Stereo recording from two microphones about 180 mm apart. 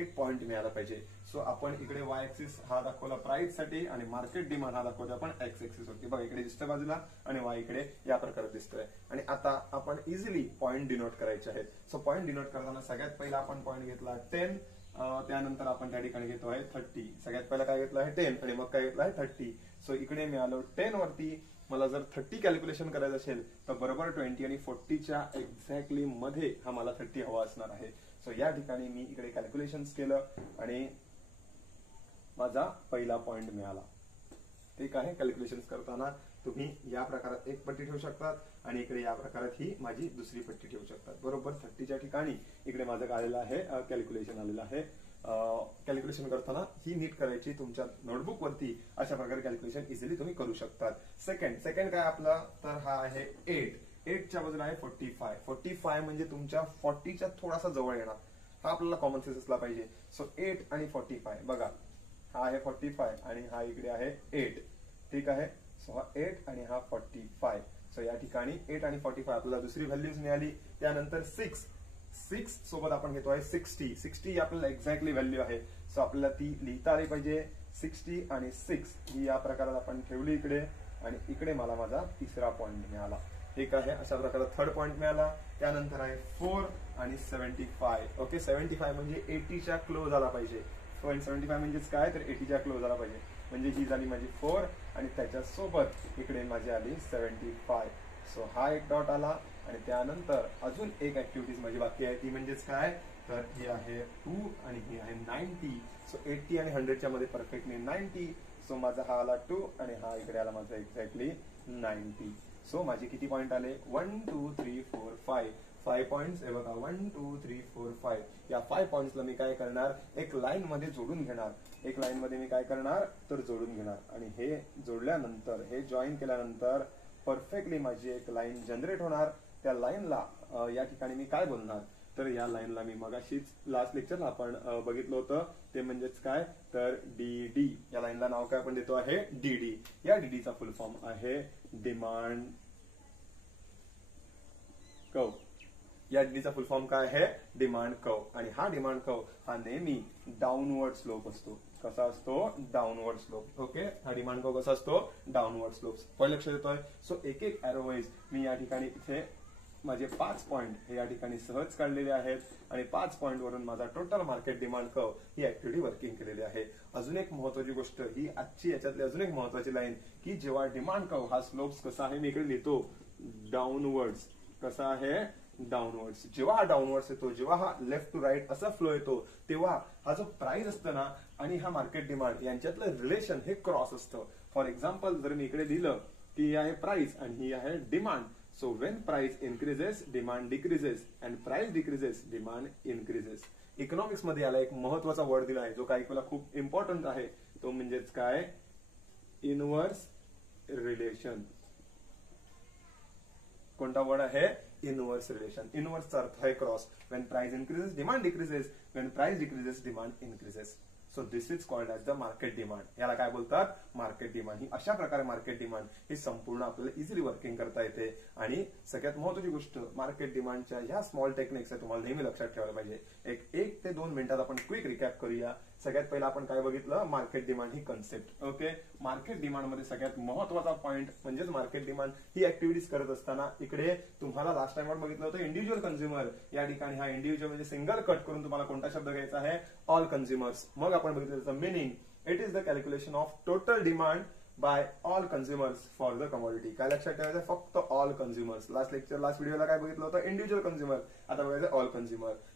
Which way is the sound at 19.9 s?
Centre (ahead or behind).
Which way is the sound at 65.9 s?
5° left (ahead or behind).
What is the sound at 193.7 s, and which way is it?
A man's voice, 10° right (ahead or behind).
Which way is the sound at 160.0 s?
Centre (ahead or behind).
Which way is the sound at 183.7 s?
10° right (ahead or behind).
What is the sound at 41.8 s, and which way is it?
Speech, centre (ahead or behind).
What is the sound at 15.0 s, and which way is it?
Speech, 10° right (ahead or behind).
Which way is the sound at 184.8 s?
Centre (ahead or behind).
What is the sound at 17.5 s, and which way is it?
Speech, 15° right (ahead or behind).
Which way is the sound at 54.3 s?
15° right (ahead or behind).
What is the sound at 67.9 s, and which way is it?
Speech, centre (ahead or behind).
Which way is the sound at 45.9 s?
15° right (ahead or behind).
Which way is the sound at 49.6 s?
15° right (ahead or behind).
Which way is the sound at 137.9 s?
5° right (ahead or behind).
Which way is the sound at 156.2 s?
25° right (ahead or behind).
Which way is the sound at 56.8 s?
Centre (ahead or behind).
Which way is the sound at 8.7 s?
10° right (ahead or behind).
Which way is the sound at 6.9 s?
10° right (ahead or behind).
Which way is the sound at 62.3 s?
5° left (ahead or behind).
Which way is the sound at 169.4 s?
15° right (ahead or behind).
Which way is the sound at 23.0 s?
5° right (ahead or behind).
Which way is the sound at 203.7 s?
Centre (ahead or behind).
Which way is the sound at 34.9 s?
10° right (ahead or behind).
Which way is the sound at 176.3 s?
10° right (ahead or behind).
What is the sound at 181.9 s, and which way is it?
Speech, 15° right (ahead or behind).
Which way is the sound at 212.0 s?
15° right (ahead or behind).